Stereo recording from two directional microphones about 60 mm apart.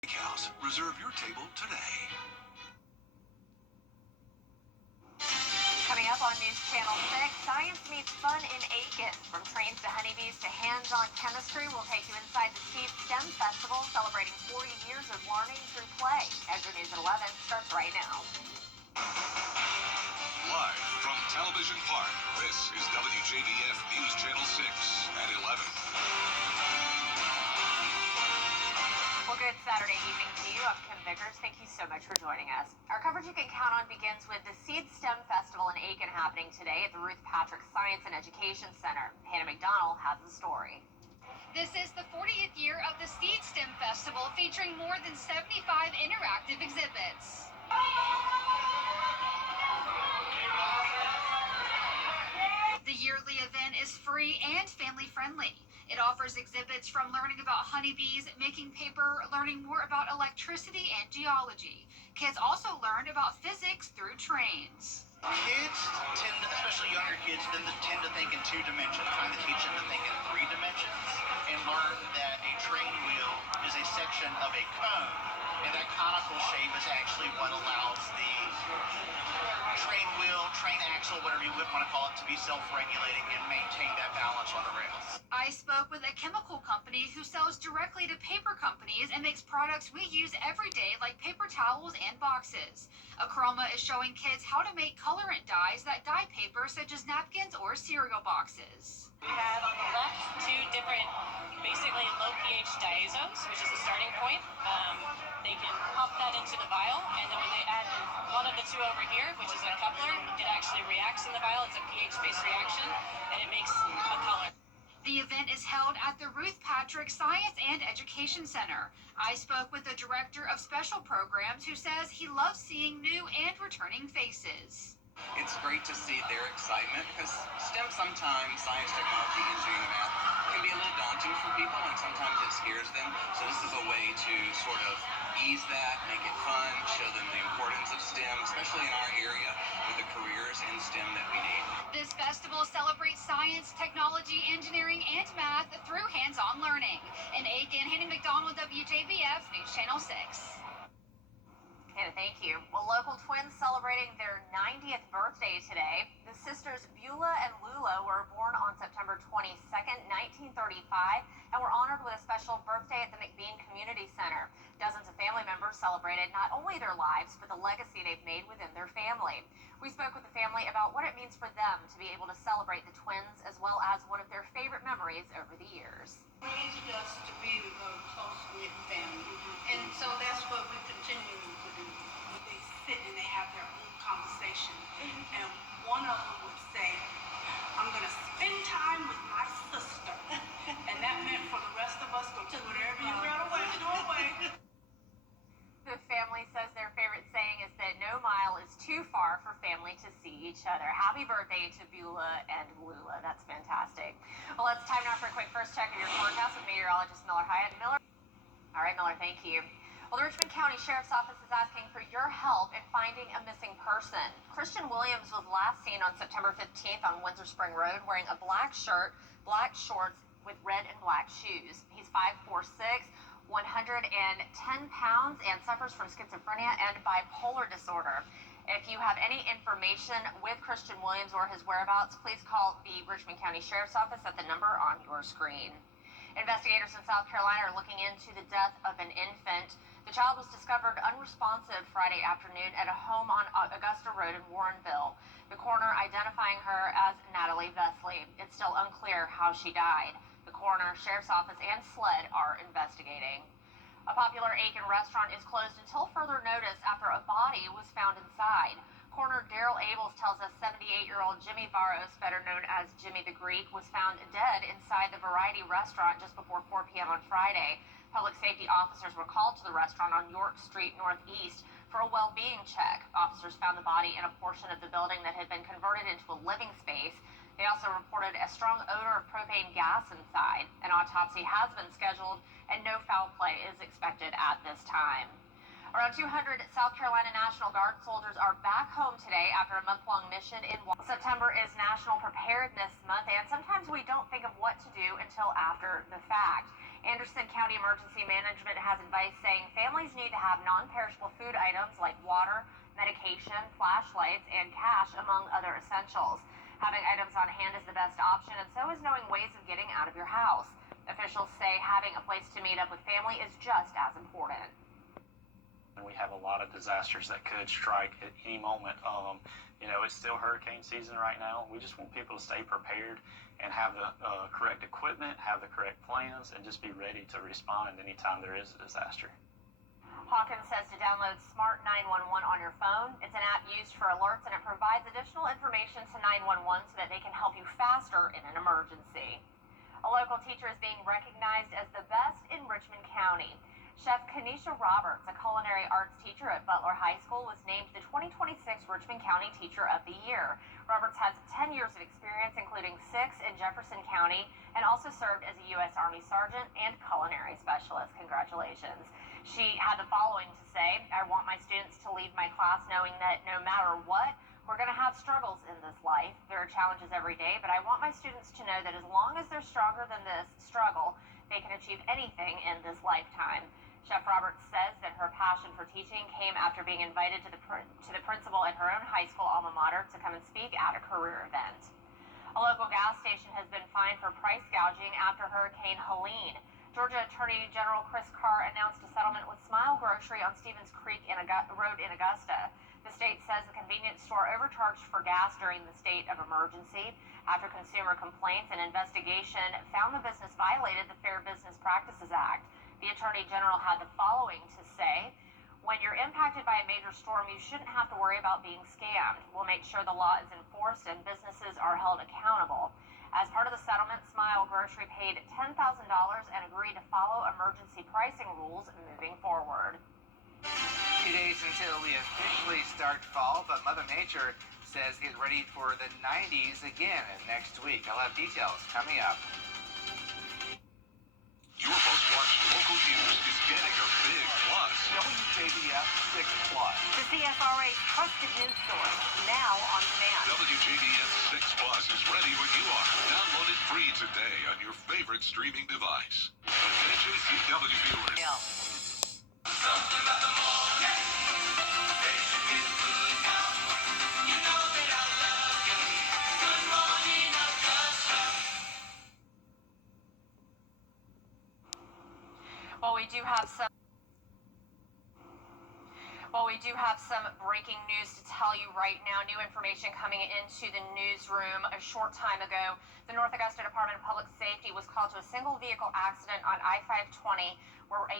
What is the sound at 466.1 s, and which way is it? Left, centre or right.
A woman's voice, right.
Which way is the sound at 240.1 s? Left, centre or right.
Right.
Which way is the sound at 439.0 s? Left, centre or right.
Right.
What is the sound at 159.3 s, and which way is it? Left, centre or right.
A woman's voice, right.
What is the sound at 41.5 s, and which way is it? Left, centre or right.
A woman's voice, right.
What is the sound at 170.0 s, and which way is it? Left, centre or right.
A woman's voice, right.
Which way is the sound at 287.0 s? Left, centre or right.
Right.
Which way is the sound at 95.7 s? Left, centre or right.
Right.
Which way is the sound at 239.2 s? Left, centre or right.
Right.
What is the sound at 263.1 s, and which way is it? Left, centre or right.
A woman's voice, right.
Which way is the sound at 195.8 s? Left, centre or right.
Right.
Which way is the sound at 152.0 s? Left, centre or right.
Right.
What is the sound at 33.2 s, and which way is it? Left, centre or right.
A woman's voice, right.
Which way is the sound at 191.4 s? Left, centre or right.
Right.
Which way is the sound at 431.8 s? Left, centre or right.
Right.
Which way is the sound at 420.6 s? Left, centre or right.
Right.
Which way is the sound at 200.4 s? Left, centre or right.
Right.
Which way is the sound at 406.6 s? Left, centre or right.
Right.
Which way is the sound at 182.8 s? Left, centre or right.
Right.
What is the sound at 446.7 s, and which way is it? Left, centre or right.
Speech, right.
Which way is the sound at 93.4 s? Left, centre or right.
Right.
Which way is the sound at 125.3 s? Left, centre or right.
Right.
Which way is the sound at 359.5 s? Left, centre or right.
Right.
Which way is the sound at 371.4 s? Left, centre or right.
Right.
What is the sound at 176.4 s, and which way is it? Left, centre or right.
A woman's voice, right.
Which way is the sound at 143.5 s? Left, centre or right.
Right.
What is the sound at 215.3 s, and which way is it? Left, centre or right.
A woman's voice, right.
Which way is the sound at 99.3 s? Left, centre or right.
Right.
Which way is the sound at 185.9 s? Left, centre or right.
Right.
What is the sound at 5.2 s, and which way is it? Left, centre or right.
Speech, right.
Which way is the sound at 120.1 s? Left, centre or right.
Right.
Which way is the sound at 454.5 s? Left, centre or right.
Right.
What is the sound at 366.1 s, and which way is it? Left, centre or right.
A woman's voice, right.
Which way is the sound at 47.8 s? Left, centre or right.
Right.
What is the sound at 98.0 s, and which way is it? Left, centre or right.
A woman's voice, right.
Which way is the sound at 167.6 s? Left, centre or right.
Right.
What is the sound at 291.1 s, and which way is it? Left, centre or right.
A woman's voice, right.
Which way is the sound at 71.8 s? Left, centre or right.
Right.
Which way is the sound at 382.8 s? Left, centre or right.
Right.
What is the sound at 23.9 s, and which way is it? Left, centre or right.
Music, right.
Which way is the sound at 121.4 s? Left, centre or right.
Right.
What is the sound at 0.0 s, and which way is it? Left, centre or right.
Speech, right.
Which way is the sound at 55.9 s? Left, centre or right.
Right.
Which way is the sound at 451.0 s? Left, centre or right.
Right.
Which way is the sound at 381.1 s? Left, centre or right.
Right.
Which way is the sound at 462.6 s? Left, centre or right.
Right.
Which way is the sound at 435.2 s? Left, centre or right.
Right.